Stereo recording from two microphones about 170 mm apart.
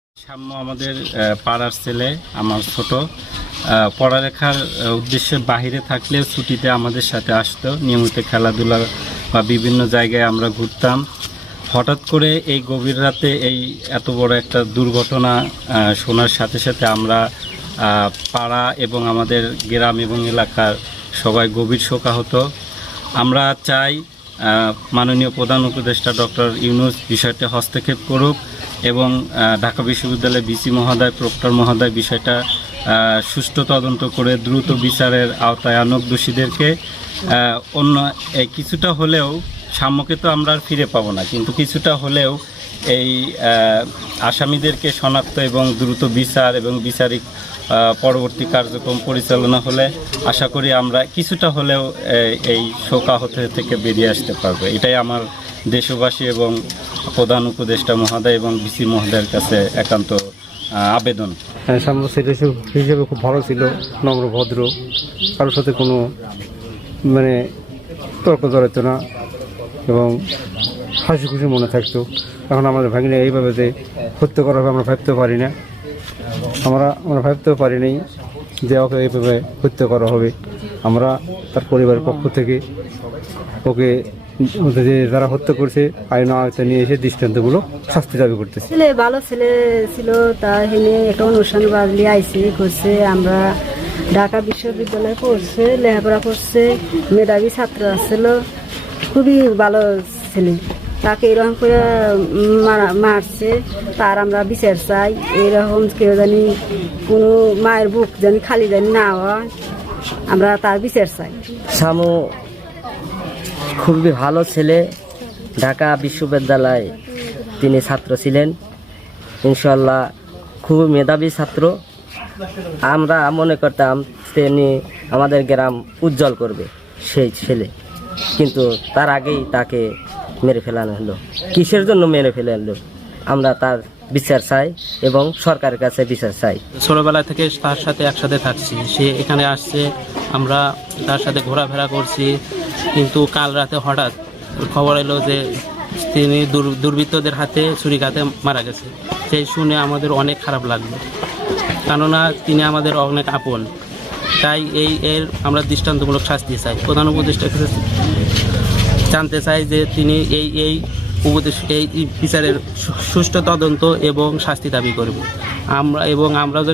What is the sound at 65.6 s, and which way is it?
Speech, 15° right (ahead or behind).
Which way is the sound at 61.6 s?
10° right (ahead or behind).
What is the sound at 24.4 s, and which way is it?
Speech, 5° right (ahead or behind).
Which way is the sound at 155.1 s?
10° right (ahead or behind).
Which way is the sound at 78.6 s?
20° right (ahead or behind).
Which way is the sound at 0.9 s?
5° right (ahead or behind).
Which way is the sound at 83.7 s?
10° right (ahead or behind).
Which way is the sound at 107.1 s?
20° right (ahead or behind).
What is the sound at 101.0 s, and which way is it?
Speech, 5° right (ahead or behind).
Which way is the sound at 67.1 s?
10° right (ahead or behind).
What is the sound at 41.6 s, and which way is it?
Speech, 5° right (ahead or behind).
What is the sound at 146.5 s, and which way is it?
Speech, 10° right (ahead or behind).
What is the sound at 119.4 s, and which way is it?
Speech, 10° right (ahead or behind).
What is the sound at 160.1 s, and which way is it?
Mantra, 45° right (ahead or behind).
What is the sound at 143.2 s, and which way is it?
Speech, 10° right (ahead or behind).